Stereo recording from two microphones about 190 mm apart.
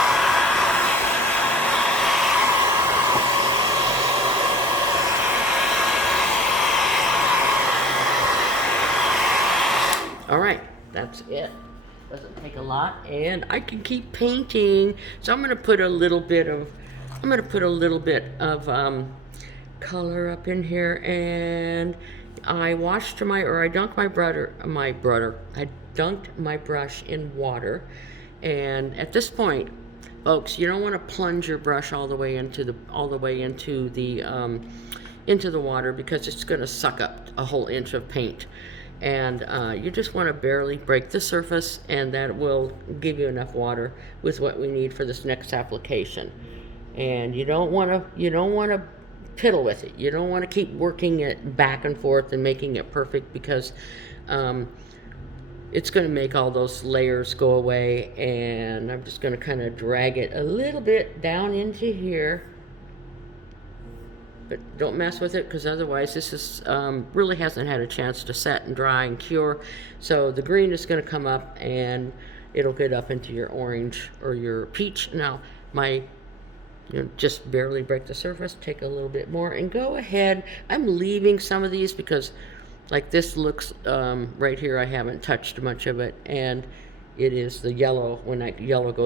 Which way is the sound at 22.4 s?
70° right (ahead or behind).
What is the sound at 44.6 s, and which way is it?
Speech, 60° right (ahead or behind).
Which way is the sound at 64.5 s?
55° right (ahead or behind).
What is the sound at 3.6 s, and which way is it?
Hair dryer, 25° right (ahead or behind).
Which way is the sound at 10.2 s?
65° right (ahead or behind).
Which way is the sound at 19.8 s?
60° right (ahead or behind).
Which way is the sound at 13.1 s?
50° right (ahead or behind).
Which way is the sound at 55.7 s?
60° right (ahead or behind).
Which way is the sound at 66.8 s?
70° right (ahead or behind).